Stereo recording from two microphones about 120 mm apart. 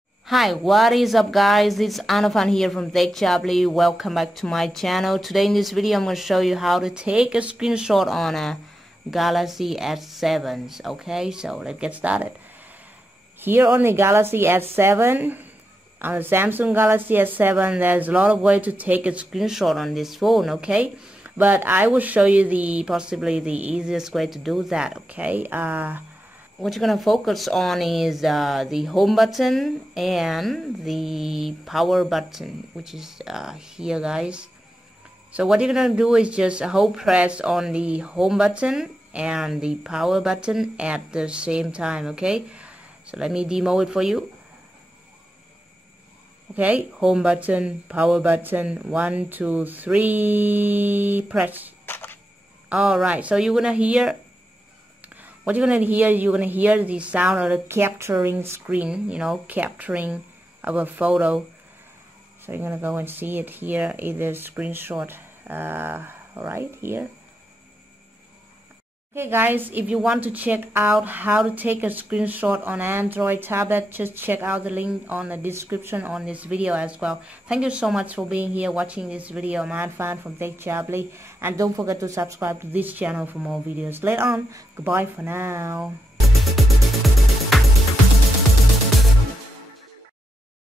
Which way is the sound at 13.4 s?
20° right (ahead or behind).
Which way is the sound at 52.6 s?
10° right (ahead or behind).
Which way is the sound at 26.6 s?
Centre (ahead or behind).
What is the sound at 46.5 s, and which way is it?
Speech, 10° right (ahead or behind).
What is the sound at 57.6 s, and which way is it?
Speech, 20° right (ahead or behind).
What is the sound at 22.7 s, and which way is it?
Speech, 5° right (ahead or behind).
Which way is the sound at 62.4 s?
20° right (ahead or behind).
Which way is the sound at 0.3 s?
Centre (ahead or behind).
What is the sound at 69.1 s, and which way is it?
A woman's voice, 20° right (ahead or behind).